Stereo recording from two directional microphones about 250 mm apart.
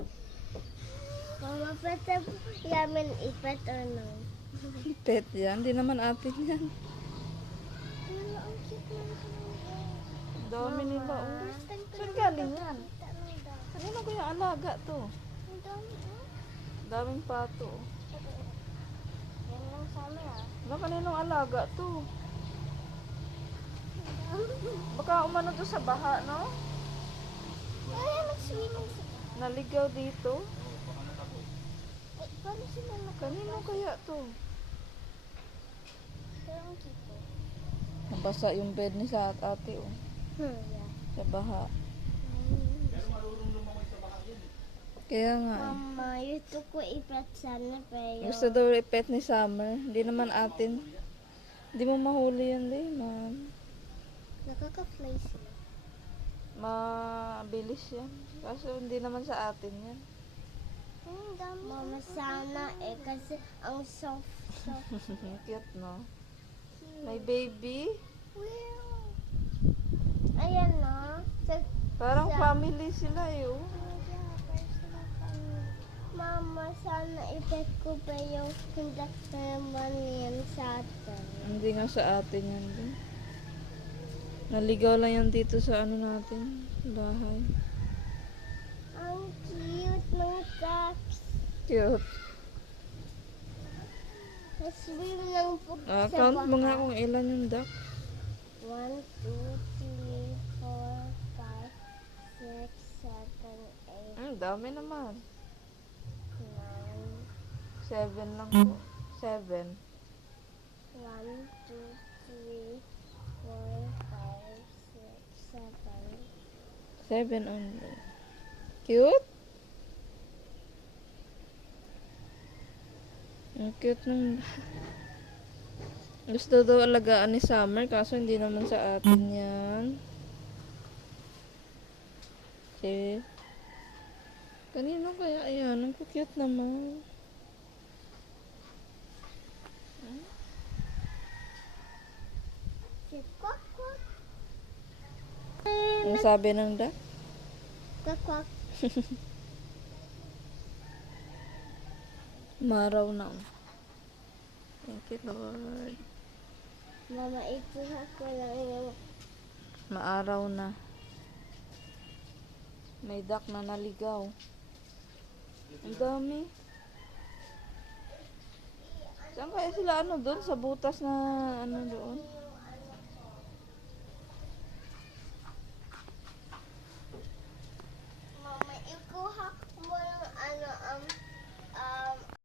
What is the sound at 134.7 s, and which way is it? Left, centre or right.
Speech, left.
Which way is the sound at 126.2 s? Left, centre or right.
Left.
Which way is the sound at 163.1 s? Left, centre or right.
Centre.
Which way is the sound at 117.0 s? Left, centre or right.
Left.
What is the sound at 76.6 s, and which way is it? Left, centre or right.
A child's voice, centre.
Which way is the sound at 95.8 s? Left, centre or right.
Left.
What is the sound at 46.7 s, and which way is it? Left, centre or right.
A woman's voice, centre.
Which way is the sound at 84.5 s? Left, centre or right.
Left.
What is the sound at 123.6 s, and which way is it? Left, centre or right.
Speech, left.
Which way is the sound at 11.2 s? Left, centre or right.
Centre.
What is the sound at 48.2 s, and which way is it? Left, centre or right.
A woman's voice, left.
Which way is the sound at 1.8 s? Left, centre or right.
Centre.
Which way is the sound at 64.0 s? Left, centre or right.
Centre.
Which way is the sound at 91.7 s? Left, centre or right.
Left.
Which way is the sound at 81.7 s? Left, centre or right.
Left.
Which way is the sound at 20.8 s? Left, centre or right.
Centre.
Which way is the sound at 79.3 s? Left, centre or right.
Centre.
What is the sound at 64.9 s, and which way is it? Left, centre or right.
A woman's voice, centre.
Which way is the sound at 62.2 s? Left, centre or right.
Centre.